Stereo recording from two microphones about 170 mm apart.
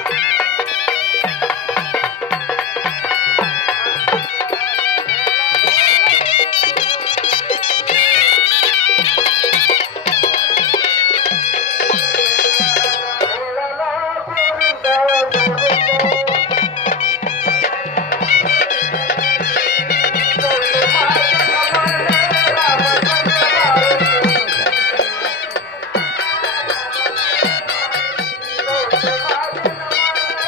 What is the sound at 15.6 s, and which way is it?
Music, 35° left (ahead or behind).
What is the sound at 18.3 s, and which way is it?
Music, 60° left (ahead or behind).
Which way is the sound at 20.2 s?
50° left (ahead or behind).